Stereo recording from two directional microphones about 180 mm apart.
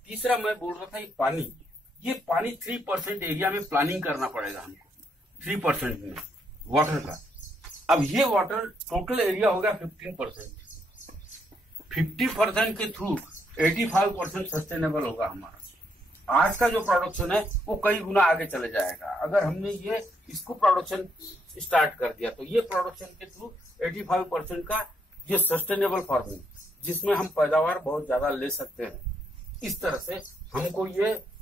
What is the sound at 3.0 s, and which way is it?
A man's voice, 15° right (ahead or behind).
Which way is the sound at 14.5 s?
15° right (ahead or behind).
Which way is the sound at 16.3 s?
5° left (ahead or behind).